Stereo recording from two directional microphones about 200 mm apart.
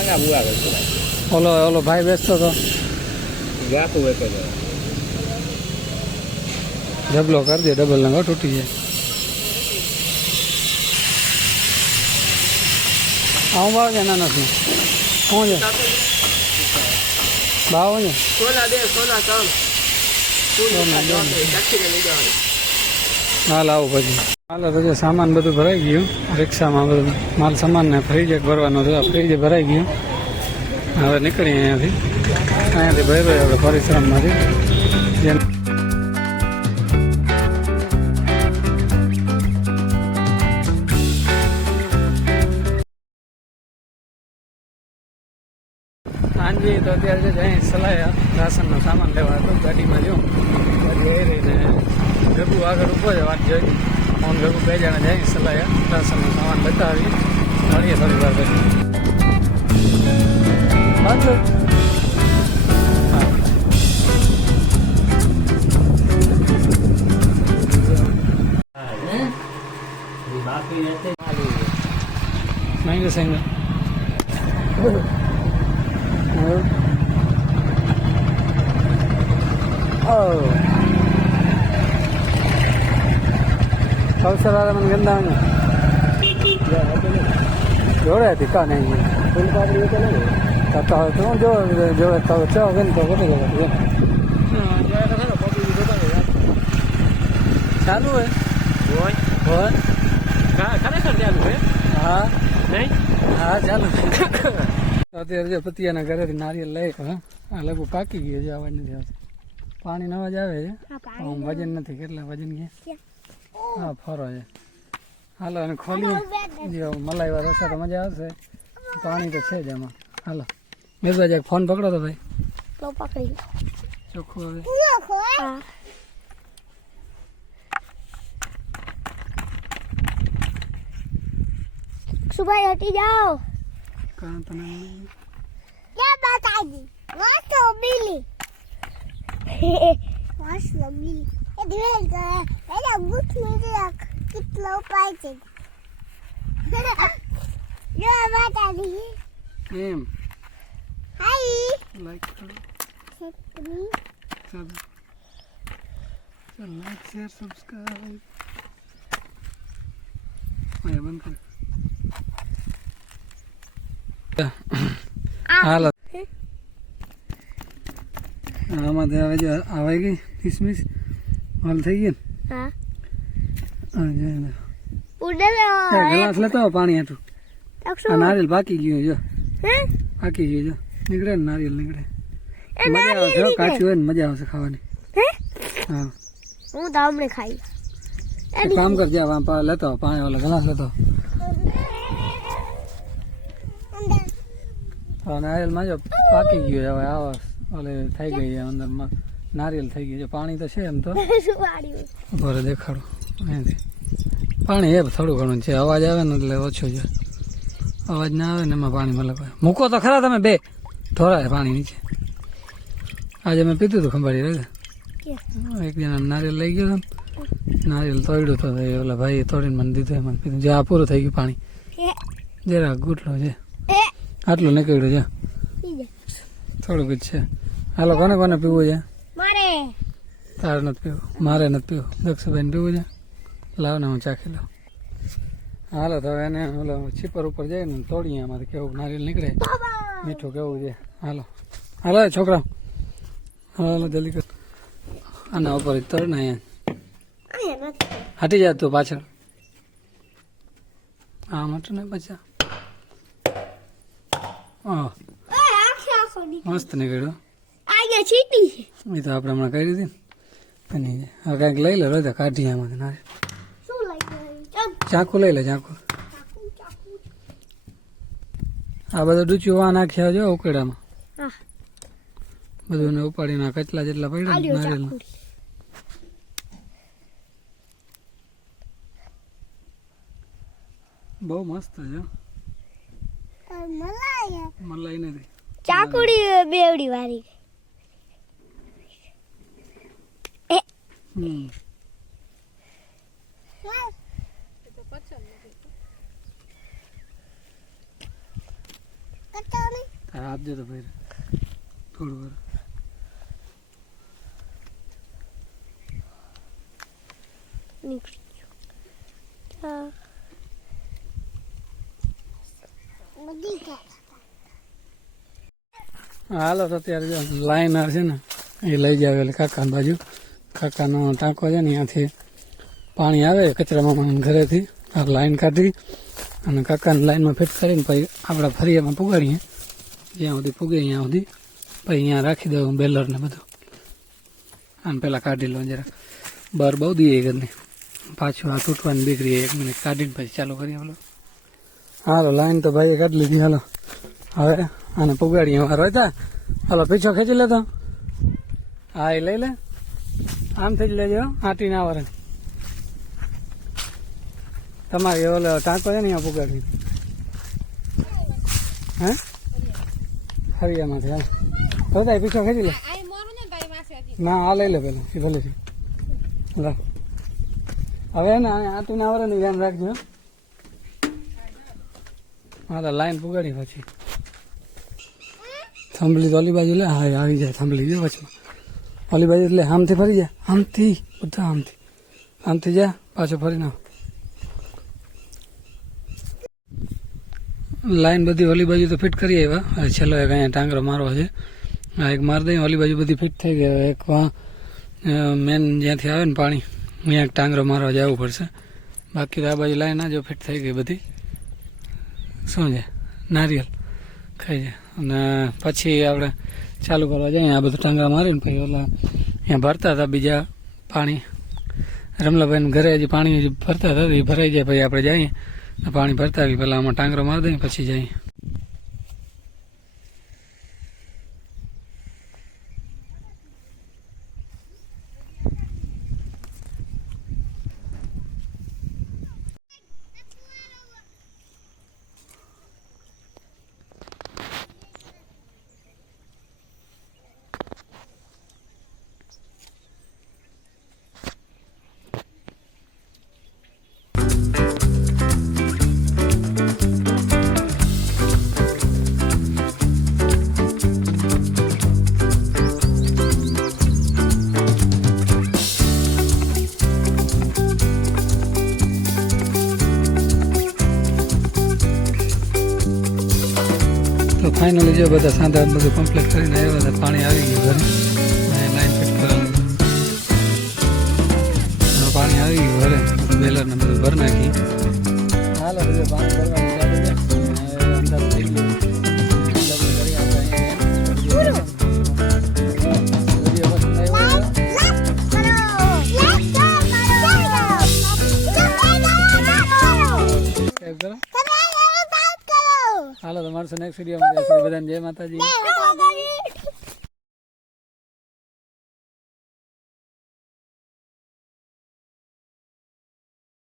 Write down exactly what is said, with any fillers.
ઓલો ઓલો ભાઈ બેસતો તો ડબલો કરી દે, ડબલ ના તૂટી જાય. આવું ભાવ છે? ના નથી. શું છે ભાવ? છે હાલ આવું પછી હાલ પછી સામાન બધું ભરાઈ ગયું રિક્ષામાં. બધું માલ સામાન ને ફ્રીજ ભરવાનો હતો, ફ્રીજ ભરાઈ ગયું. હવે નીકળીએ અહીંયાથી અહીંયાથી ભાઈ ભાઈ આપણે પરિશ્રમમાંથી જેમ સાંજે તો અત્યારે જે અહીં સલાયા રાશનનો સામાન લેવા હતો ગાડીમાં જો ગાડી આવી રહીને ભેગું આગળ ઉભો છે વાત જોઈ ફોન ભેગું બે જણા જાય સલાયા રાશનનો સામાન બતાવી મળીએ થોડી વાર પછી. महंगे संग अवसर वाला मन गंदा जोड़े थी का नहीं तो तुम जो जो तो चाहोगे तो बोले चालू है और खरेखर चालू है. हाँ नहीं हाँ ચાલુ અત્યારે જે પતિયાના ઘરેથી નારિયેલ લઈ હા લગભગ પાકી ગયું છે. અવાજ નથી આવતો, પાણી અવાજ આવે છે. વજન નથી, કેટલા વજન ગયા? હા ફરો છે. હાલો અને ખોલી જો મલાઈ વાર હશે તો મજા આવશે. પાણી તો છે જ આમાં. હાલો મેઘરાજ એક ફોન પકડો તો ભાઈ. તો પકડી ચોખ્ખું હવે. सुबह हटी जाओ. कहाँ तना क्या बता दी वहाँ तो बिल्ली वहाँ तो बिल्ली ये दिवाल का है मेरा बूट नीचे रख कितना ऊपर है जो बता दी एम हाय लाइक करो चलो चलो लाइक शेयर सब्सक्राइब आया बंद कर. હાલ આમાં હવે જો આવાઈ ગઈ કિસમિસ હાલ થઈ ગઈ ને. હા ગ્લાસ લેતો પાણી હાટું. નારિયેલ પાકી ગયું જો પાકી ગયું જો નીકળે ને નારિયેલ નીકળે. મજા આવશે કાચું હોય ને મજા આવશે ખાવાની. હા હું તો હમણે ખાઈ કામ કર જા લેતો પાણી વાળો ગ્લાસ લેતો. નારિયેલમાં જો પાકી ગયું હવે આવા ઓલે થઈ ગઈ અંદરમાં નારિયેલ થઈ ગયું. પાણી તો છે એમ તો બરે દેખાડો અહીંથી પાણી એ થોડું ઘણું છે. અવાજ આવે ને એટલે ઓછો છે, અવાજ ના આવે ને એમાં પાણી મળે. મૂકો તો ખરા તમે બે થોડા પાણી નીચે. આજે મેં પીધું હતું ખંભાળી રહે એક જણા નારિયેલ લઈ ગયો હતો નારિયેલ તોડ્યું તો ઓલા ભાઈ તોડીને મને દીધું એમાં પીધું. જે આ પૂરું થઈ ગયું પાણી જરા ગુટલો છે આટલું નીકળ્યું છે થોડુંક જ છે. હાલો કોને કોને પીવું છે? તારે નથી પીવું, મારે નથી પીવું, દક્ષભાઈને પીવું છે. લાવ ને હું ચાખી લઉં. હાલો તો હવે એને ઓલો છીપર ઉપર જાય ને તોડીએ આમાંથી કેવું નારિયેલ નીકળે મીઠું કેવું છે. હાલો હાલો છોકરા હાલો જલ્દી કર. આના ઉપર તળ ને અહીંયા હટી જાય તું પાછળ. હા મટું ને બચા હા મસ્ત નીકળ્યો. આ ચીટી છે એ તો આપણે હમણાં કરી દીધી ને. હવે કાંઈક લઈ લે તો કાઢી આમાં ના ચાકુ લઈ લે ચાકુ. આ બધું ડૂચ્યું વા નાખ્યા જો ઉકેડામાં બધું ને ઉપાડીને કચલા જેટલા પડ્યા નારેલા. બહુ મસ્ત છે. મલાઈ નથી ચાકુડી બેવડી વાળી. હમ તારા આપજો તો ભાઈ થોડું વાર. હાલો તો અત્યારે જો લાઈનર છે ને એ લઈ જાવ એટલે કાકા બાજુ. કાકાનો ટાંકો છે ને ત્યાંથી પાણી આવે કચરામાં ઘરેથી આ લાઈન કાઢી અને કાકાની લાઈનમાં ફિટ કરીને પછી આપણા ફરિયામાં પુગાડીએ. જ્યાં સુધી પૂગે ત્યાં સુધી પછી અહીંયા રાખી દઉં બેલર ને બધું. અને પેલા કાઢી લો જરાક બર બહુ દઈએ ઘરની પાછું આ તૂટવાની બીકરી એક મિનિટ કાઢીને પછી ચાલુ કરીએ. બોલો હાલો લાઈન તો ભાઈએ કાઢી લીધી. હાલો હવે આને પુગાડીએ વારો હતા. હાલો પીછો ખેંચી લેતો. હા એ લઈ લે આમથી જ લેજો આટી ના વરે તમારી ઓલો ટાંકો છે ને અહીંયા પુગાડી. હે ફરિયામાંથી હા તો થાય પીછો ખેંચી લે. ના આ લઈ લે પેલા એ ભલે છે. હવે ને આટી ના વરે ને ધ્યાન રાખજો. હા તો લાઈન પુગાડી પછી થાંભલી તો ઓલી બાજુ લે. હા આવી જાય થાંભલી જો વચમાં ઓલી બાજુ એટલે આમથી ફરી જાય. આમથી બધા આમથી આમથી જા પાછો ફરી ના. લાઈન બધી ઓલી બાજુ તો ફિટ કરી આવ્યા. છેલ્લો એક અહીંયા ટાંગરો મારવો છે. હા એક મારી દઈએ. ઓલી બાજુ બધી ફિટ થઈ ગઈ. એક મેન જ્યાંથી આવે ને પાણી અહીંયા એક ટાંગરો મારવા જવું પડશે. બાકી તો આ બાજુ લાઈન આ જો ફિટ થઈ ગઈ બધી. શું છે નારિયેલ ખાઈ જાય. અને પછી આપણે ચાલુ કરવા જઈએ. આ બધું ટાંગરા મારીને પછી ઓલા અહીંયા ભરતા હતા બીજા પાણી. રમલાભાઈને ઘરે હજી પાણી ભરતા હતા એ ભરાઈ જાય પછી આપણે જઈએ પાણી ભરતા આવી. પહેલાં આમાં ટાંગરો મારી દઈએ પછી જઈએ. ફાઇનલી જો બધા સાંધા બધું કમ્પ્લીટ કરીને આવ્યા હતા. પાણી આવી ગયું ઘરે લાઈન ફિટ કરેલું પાણી આવી ગયું ઘરે બેલરને બધું ભરી નાખી. હાલો બધું પાણી ભરવાનું ચાલુ છે. અંદાજ થઈ ગયું હાલો તો મળશે નેક્સ્ટ વિડીયોમાં. બધાને જય માતાજી.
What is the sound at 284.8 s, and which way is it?
Speech, 5° right (ahead or behind).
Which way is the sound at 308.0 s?
10° right (ahead or behind).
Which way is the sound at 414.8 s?
15° left (ahead or behind).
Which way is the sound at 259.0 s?
15° right (ahead or behind).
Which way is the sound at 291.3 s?
5° right (ahead or behind).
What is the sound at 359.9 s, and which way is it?
Walk, centre (ahead or behind).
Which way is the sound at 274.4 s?
55° left (ahead or behind).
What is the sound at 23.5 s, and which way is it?
Speech, 5° right (ahead or behind).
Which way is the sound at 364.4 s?
15° left (ahead or behind).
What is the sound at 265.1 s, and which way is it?
Speech, 15° right (ahead or behind).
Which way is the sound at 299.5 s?
20° left (ahead or behind).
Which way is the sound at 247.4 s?
15° right (ahead or behind).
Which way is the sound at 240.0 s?
10° left (ahead or behind).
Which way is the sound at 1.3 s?
Centre (ahead or behind).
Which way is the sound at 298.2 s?
35° left (ahead or behind).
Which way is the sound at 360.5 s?
15° left (ahead or behind).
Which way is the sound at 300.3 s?
Centre (ahead or behind).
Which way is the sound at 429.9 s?
35° left (ahead or behind).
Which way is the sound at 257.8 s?
30° right (ahead or behind).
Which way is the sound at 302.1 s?
5° right (ahead or behind).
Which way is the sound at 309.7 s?
5° right (ahead or behind).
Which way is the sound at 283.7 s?
15° left (ahead or behind).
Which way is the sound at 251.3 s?
5° right (ahead or behind).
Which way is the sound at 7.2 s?
Centre (ahead or behind).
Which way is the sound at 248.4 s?
Centre (ahead or behind).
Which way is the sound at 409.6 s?
15° left (ahead or behind).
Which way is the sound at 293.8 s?
20° left (ahead or behind).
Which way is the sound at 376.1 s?
15° right (ahead or behind).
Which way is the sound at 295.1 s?
50° left (ahead or behind).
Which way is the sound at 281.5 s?
Centre (ahead or behind).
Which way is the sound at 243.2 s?
10° right (ahead or behind).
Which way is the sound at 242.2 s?
5° right (ahead or behind).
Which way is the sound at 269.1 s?
10° right (ahead or behind).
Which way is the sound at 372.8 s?
5° left (ahead or behind).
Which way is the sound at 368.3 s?
25° left (ahead or behind).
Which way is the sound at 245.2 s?
15° right (ahead or behind).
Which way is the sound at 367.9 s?
15° left (ahead or behind).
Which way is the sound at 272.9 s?
10° right (ahead or behind).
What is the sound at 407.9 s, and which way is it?
Speech, 35° left (ahead or behind).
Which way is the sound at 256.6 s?
5° right (ahead or behind).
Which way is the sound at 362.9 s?
25° right (ahead or behind).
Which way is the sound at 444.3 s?
Centre (ahead or behind).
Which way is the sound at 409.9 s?
Centre (ahead or behind).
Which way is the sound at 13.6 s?
10° right (ahead or behind).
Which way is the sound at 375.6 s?
Centre (ahead or behind).